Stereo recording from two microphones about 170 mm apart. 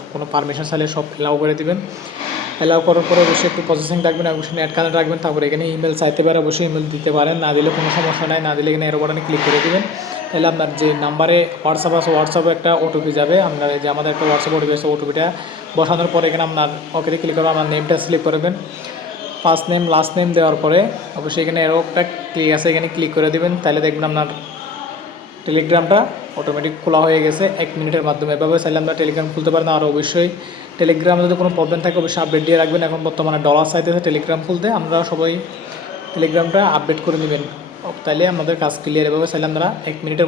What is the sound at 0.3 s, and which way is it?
A man's voice, 25° right (ahead or behind).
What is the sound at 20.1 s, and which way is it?
A man's voice, 30° right (ahead or behind).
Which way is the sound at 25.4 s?
30° right (ahead or behind).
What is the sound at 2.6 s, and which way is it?
Speech, 30° right (ahead or behind).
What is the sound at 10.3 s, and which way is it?
A man's voice, 35° right (ahead or behind).